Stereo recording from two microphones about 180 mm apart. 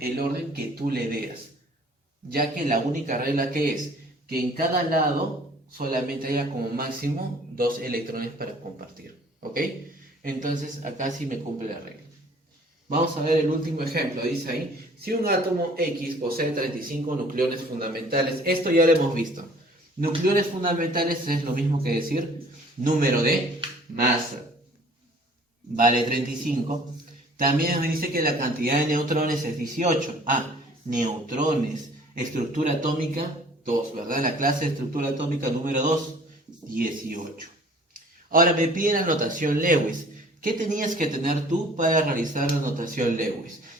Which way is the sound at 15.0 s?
55° right (ahead or behind).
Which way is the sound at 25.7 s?
50° right (ahead or behind).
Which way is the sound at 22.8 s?
55° right (ahead or behind).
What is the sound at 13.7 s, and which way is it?
A man's voice, 60° right (ahead or behind).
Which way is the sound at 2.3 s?
45° right (ahead or behind).